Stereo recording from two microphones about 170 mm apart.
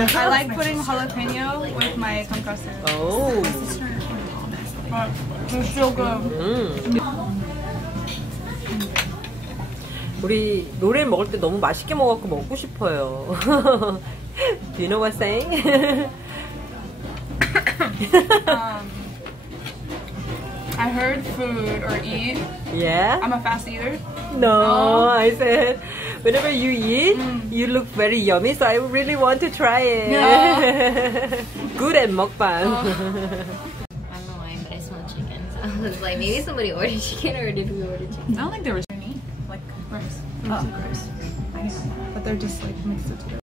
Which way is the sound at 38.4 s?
5° right (ahead or behind).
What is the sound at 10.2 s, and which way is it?
Speech, 15° right (ahead or behind).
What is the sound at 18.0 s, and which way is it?
Speech, 15° right (ahead or behind).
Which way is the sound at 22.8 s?
15° right (ahead or behind).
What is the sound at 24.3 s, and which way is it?
Speech, 15° right (ahead or behind).